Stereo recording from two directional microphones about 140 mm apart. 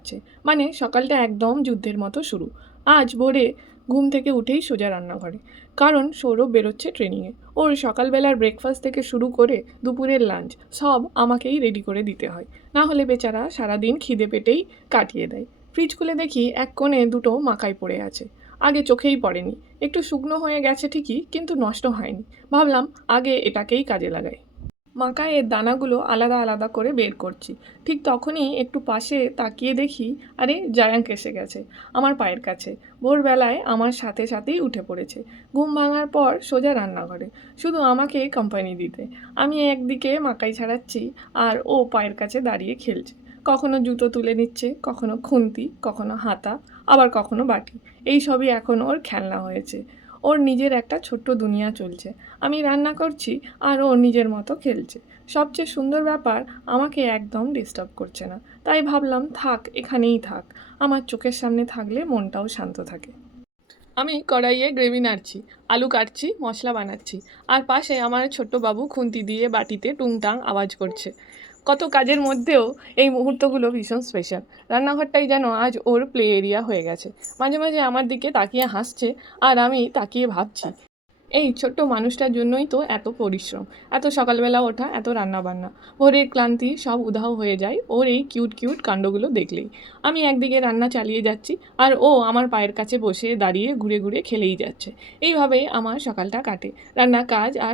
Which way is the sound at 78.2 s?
35° right (ahead or behind).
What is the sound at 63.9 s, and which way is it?
A woman's voice, 30° right (ahead or behind).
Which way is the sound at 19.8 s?
40° right (ahead or behind).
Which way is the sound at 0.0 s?
50° right (ahead or behind).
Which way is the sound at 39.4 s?
45° right (ahead or behind).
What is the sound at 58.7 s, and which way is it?
A woman's voice, 50° right (ahead or behind).